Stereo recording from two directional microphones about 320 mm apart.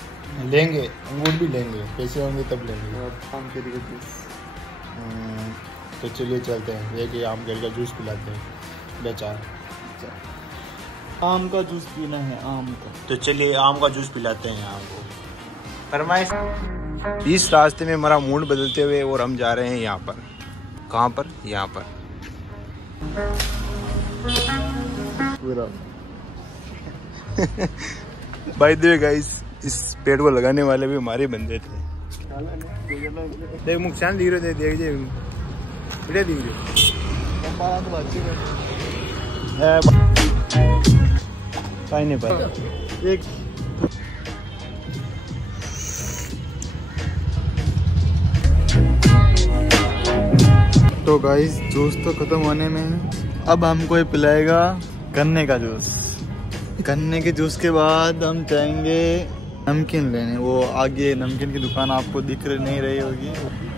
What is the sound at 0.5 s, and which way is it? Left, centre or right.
Speech, centre.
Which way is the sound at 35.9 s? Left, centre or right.
Centre.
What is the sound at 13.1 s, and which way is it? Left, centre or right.
Speech, centre.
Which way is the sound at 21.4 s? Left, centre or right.
Centre.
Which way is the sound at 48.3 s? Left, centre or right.
Centre.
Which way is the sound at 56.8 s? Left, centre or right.
Centre.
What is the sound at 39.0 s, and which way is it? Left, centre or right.
Music, centre.